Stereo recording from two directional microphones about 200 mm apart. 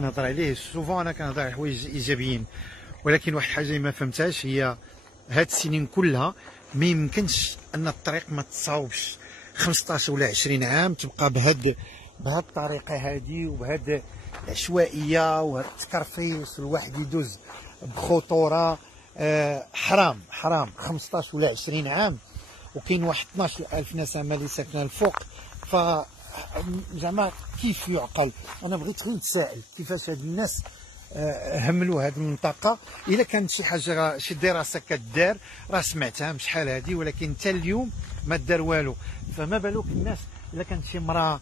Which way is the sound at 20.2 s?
10° right (ahead or behind).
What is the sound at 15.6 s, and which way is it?
Speech, 15° left (ahead or behind).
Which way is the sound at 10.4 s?
25° right (ahead or behind).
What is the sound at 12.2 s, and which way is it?
A man's voice, 20° right (ahead or behind).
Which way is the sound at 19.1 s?
Centre (ahead or behind).